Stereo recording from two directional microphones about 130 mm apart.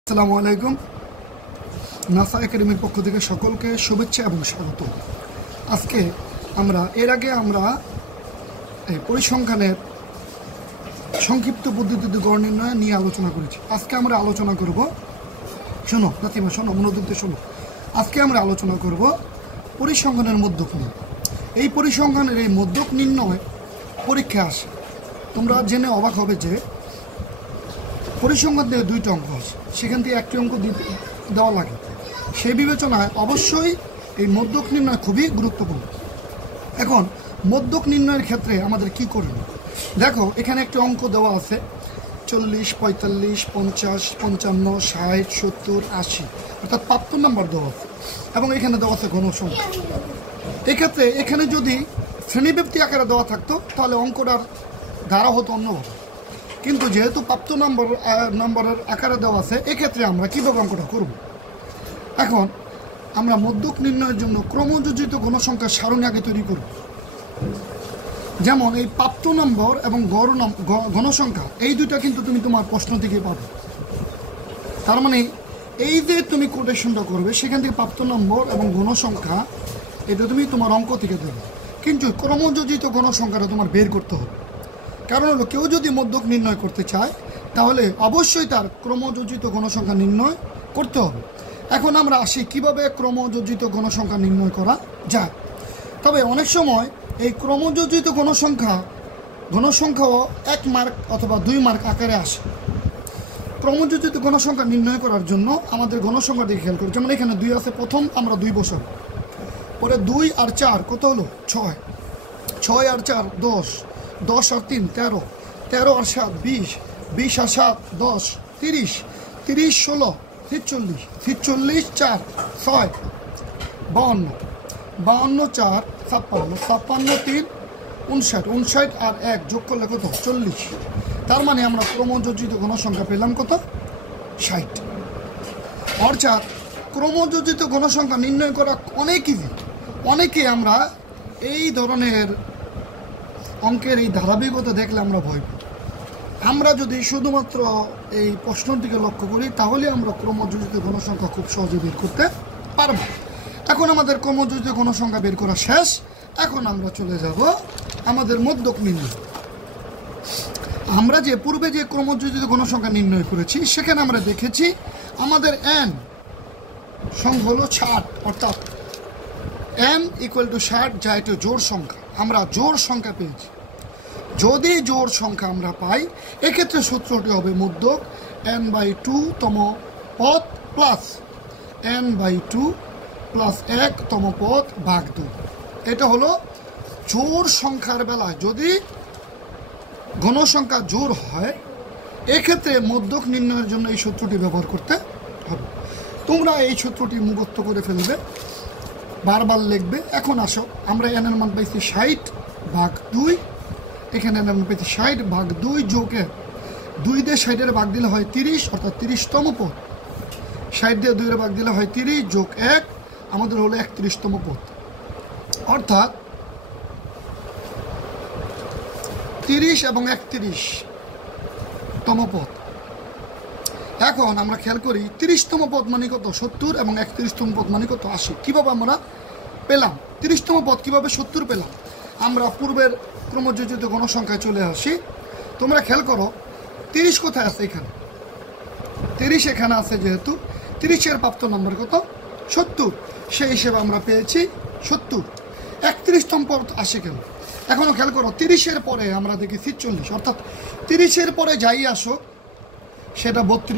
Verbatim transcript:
আসসালামু আলাইকুম। নাসা একাডেমির পক্ষ থেকে সকলকে শুভেচ্ছা এবং স্বাগত। আজকে আমরা এর আগে আমরা এই পরিসংখ্যানের সংক্ষিপ্ত পদ্ধতিতে গড় নির্ণয় নিয়ে আলোচনা করেছি। আজকে আমরা আলোচনা করব, শোনো নাতিমা শোনো, মনোযোগ দিয়ে শোনো। আজকে আমরা আলোচনা করব পরিসংখ্যানের মধ্যক নিয়ে। এই পরিসংখ্যানের এই মধ্যক নির্ণয় পরীক্ষা আসে। তোমরা জেনে অবাক হবে যে পরিসংখ্যান থেকে দুইটা অঙ্ক আছে, সেখান থেকে একটি অঙ্ক দিতে দেওয়া লাগে। সেই বিবেচনায় অবশ্যই এই মধ্যক নির্ণয় খুবই গুরুত্বপূর্ণ। এখন মধ্যক নির্ণয়ের ক্ষেত্রে আমাদের কি করব? দেখো, এখানে একটি অঙ্ক দেওয়া আছে চল্লিশ, পঁয়তাল্লিশ, পঞ্চাশ, পঞ্চান্ন, ষাট, সত্তর, আশি, অর্থাৎ বাহাত্তর নাম্বার দেওয়া আছে এবং এখানে দেওয়া আছে ঘনসংখ্যা। এক্ষেত্রে এখানে যদি শ্রেণীব্যাপ্তি আকারে দেওয়া থাকতো তাহলে অঙ্কটার ধারা হতো অন্যভাবে, কিন্তু যেহেতু প্রাপ্ত নম্বর নম্বরের আকারে দেওয়া আছে, এক্ষেত্রে আমরা কীভাবে অঙ্কটা করব? এখন আমরা মধ্যক নির্ণয়ের জন্য ক্রমযোজিত গণসংখ্যার সারণী আগে তৈরি করব। যেমন এই প্রাপ্ত নম্বর এবং গড় গণসংখ্যা এই দুইটা কিন্তু তুমি তোমার প্রশ্ন থেকে পাবে। তার মানে এই যে তুমি কোটেশনটা করবে সেখান থেকে প্রাপ্ত নম্বর এবং গণসংখ্যা এটা তুমি তোমার অঙ্ক থেকে দেবে, কিন্তু ক্রমযোজিত গণসংখ্যাটা তোমার বের করতে হবে। কারণ হলো কেউ যদি মধ্যক নির্ণয় করতে চায় তাহলে অবশ্যই তার ক্রমযোজিত গণসংখ্যা নির্ণয় করতে হবে। এখন আমরা আসি কিভাবে ক্রমযোজিত গণসংখ্যা নির্ণয় করা যায়। তবে অনেক সময় এই ক্রমযোজিত গণসংখ্যা গণসংখ্যাও এক মার্ক অথবা দুই মার্ক আকারে আসে। ক্রমযোজিত গণসংখ্যা নির্ণয় করার জন্য আমাদের গণসংখ্যাটিকে খেয়াল করি। যেমন এখানে দুই আছে, প্রথম আমরা দুই বসাবো, পরে দুই আর চার কত হলো? ছয়, ছয় আর চার দশ, দশ আর তিন তেরো, তেরো আর সাত বিশ, বিশ আর সাত দশ, তিরিশ, তিরিশ ষোলো ছিচল্লিশ, ছিচল্লিশ চার ছয় বাউন্ন, বাউন্ন চার ছাপ্পান্ন, ছাপ্পান্ন তিন উনষাট, উনষাট আর এক যোগ করলে কত? চল্লিশ। তার মানে আমরা ক্রমযোজিত গণসংখ্যা পেলাম কত? ষাট। অর্থাৎ ক্রমযোজিত গণসংখ্যা নির্ণয় করা অনেক ইজি। অনেকে আমরা এই ধরনের অঙ্কের এই ধারাবাহিকতা দেখলে আমরা ভয় পাই। আমরা যদি শুধুমাত্র এই প্রশ্নের দিকে লক্ষ্য করি তাহলে আমরা ক্রমযোজিত গণসংখ্যা খুব সহজে বের করতে পারব। এখন আমাদের ক্রমযোজিত গণসংখ্যা বের করা শেষ। এখন আমরা চলে যাব আমাদের মধ্যক নির্ণয়। আমরা যে পূর্বে যে ক্রমযোজিত গণসংখ্যা নির্ণয় করেছি সেখানে আমরা দেখেছি আমাদের এন সংখ্যা হলো ষাট, অর্থাৎ এন ইকুয়াল টু ষাট, যা এটা জোড় সংখ্যা। আমরা জোড় সংখ্যা পেয়েছি। যদি জোড় সংখ্যা আমরা পাই এক্ষেত্রে সূত্রটি হবে মধ্যক এন বাই টু তম পদ plus N by two plus এক তম পদ ভাগ দুই। এটা হলো জোড় সংখ্যার বেলায় যদি গণসংখ্যা জোড় হয় এক্ষেত্রে মধ্যক নির্ণয়ের জন্য এই সূত্রটি ব্যবহার করতে হবে। তোমরা এই সূত্রটি মুখস্থ করে ফেলবে, বারবার লিখবে। এখন আসো, আমরা এন এর মান পাইছি ষাট ভাগ দুই, এখানে এন এর মান পাইছি ষাট ভাগ দুই যোগে দুই দিয়ে ষাটের ভাগ দিলে হয় তিরিশ, অর্থাৎ তিরিশতম পদ। ষাট দিয়ে দুইয়ের ভাগ দিলে হয় তিরিশ যোগ এক, আমাদের হলো একত্রিশতম পদ। অর্থাৎ তিরিশ এবং একত্রিশ তম পদ। এখন আমরা খেয়াল করি তিরিশতম পদ মানে কত? সত্তর, এবং একত্রিশতম পদ মানে কত? আশি। কীভাবে আমরা পেলাম তিরিশতম পদ, কীভাবে সত্তর পেলাম? আমরা পূর্বের ক্রমযোজিত গণসংখ্যায় চলে আসি। তোমরা খেয়াল করো তিরিশ কোথায় আছে? এখানে তিরিশ এখানে আছে, যেহেতু তিরিশের প্রাপ্ত নম্বর কত? সত্তর, সেই হিসেবে আমরা পেয়েছি সত্তর। একত্রিশতম পদ আসে কেন? এখনও খেয়াল করো তিরিশের পরে আমরা দেখি ছিচল্লিশ, অর্থাৎ তিরিশের পরে যাই আসো সেটা বত্রিশ।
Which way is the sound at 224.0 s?
90° right.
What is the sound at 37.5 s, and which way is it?
Speech, 90° right.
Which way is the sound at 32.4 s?
90° right.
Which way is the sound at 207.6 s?
90° right.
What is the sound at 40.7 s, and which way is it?
Speech, 90° right.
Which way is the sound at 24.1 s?
90° right.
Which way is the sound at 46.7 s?
90° right.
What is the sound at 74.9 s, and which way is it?
A man's voice, 90° right.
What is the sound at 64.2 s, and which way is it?
Speech, 90° right.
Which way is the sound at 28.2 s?
90° right.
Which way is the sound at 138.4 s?
90° right.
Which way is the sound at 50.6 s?
90° right.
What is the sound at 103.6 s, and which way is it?
Speech, 90° right.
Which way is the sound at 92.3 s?
90° right.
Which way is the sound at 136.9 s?
90° right.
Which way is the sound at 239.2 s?
90° right.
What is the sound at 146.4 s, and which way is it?
A man's voice, 90° right.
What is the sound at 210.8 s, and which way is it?
Speech, 90° right.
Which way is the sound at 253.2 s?
85° right.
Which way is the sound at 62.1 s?
90° right.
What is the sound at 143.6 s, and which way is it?
A man's voice, 90° right.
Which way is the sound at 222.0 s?
90° right.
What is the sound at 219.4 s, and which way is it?
Speech, 90° right.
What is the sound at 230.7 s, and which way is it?
Speech, 90° right.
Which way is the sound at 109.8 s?
90° right.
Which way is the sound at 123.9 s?
90° right.